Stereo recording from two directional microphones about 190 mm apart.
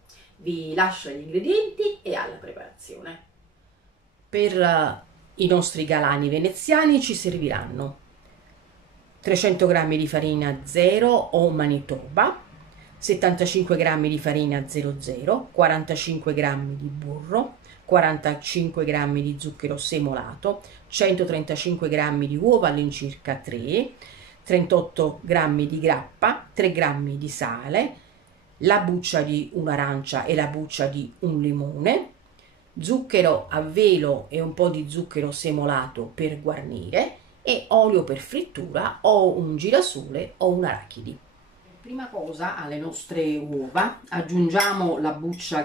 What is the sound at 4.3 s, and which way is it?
Speech, 60° right (ahead or behind).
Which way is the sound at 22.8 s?
55° right (ahead or behind).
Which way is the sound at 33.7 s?
55° right (ahead or behind).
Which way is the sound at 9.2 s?
55° right (ahead or behind).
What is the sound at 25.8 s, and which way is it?
Speech, 55° right (ahead or behind).